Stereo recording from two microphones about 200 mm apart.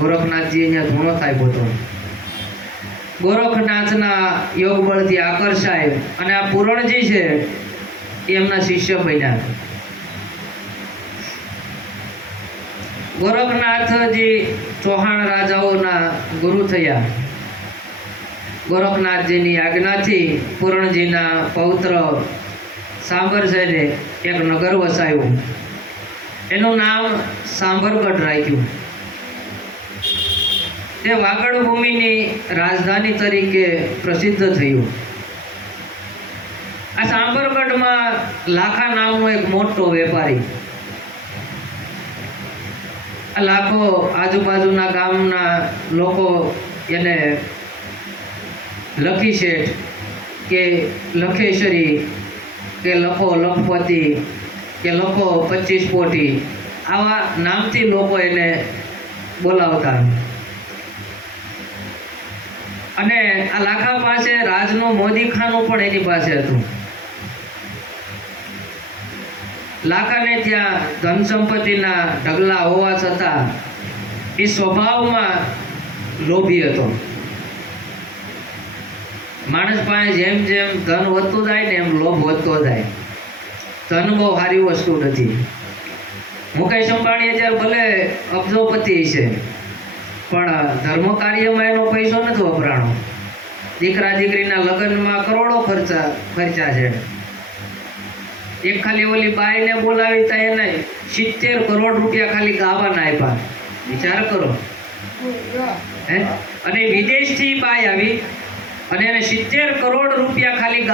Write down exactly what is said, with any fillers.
ગોરખનાથજી અહીંયા ધૂણો થાય પોતો ગોરખનાથના યોગ બળથી આકર્ષાય અને આ પૂરણજી છે એમના શિષ્ય બન્યા. ગોરખનાથજી ચૌહાણ રાજાઓના ગુરુ થયા. ગોરખનાથજીની આજ્ઞાથી પૂરણજીના પૌત્ર સાંભરસેને એક નગર વસાયું. એનું નામ સાંભરગઢ રાખ્યું. તે વાગડ ભૂમિની રાજધાની તરીકે પ્રસિદ્ધ થયું. આ સાંભરગઢમાં લાખા નામનો એક મોટો વેપારી, આ લાખો આજુબાજુના ગામના લોકો એને લખી શેઠ કે લખેશ્વરી કે લખો લખપતિ કે લખો પચીસ પોટી આવા નામથી લોકો એને બોલાવતા. અને આ લાખા પાસે રાજનું મોદીખાનું પણ એની પાસે હતું. લાખાને ત્યાં ધન સંપત્તિના ઢગલા હોવા છતાં એ સ્વભાવમાં લોભી હતો. માણસ પાસે જેમ જેમ ધન વધતું જાય ને એમ લોભ વધતો જાય. ધન બહુ સારી વસ્તુ નથી. મુકેશ અંબાણી અત્યારે ભલે અબજોપતિ છે પણ ધર્મ કાર્યમાં એનો પૈસો નથી વપરાણો. દીકરા દીકરીના લગ્નમાં કરોડો ખર્ચા ખર્ચા છે. એક ખાલી ઓલી બાઈને બોલાવી તા એને સિત્તેર કરોડ રૂપિયા ખાલી ગાવાના આપ્યા. વિચાર કરો. હે અને વિદેશથી બાઈ આવી અને એને સિત્તેર કરોડ રૂપિયા ખાલી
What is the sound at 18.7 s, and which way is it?
A man's voice, 55° right (ahead or behind).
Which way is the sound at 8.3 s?
55° right (ahead or behind).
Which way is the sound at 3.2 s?
55° right (ahead or behind).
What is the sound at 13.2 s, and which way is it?
A man's voice, 55° right (ahead or behind).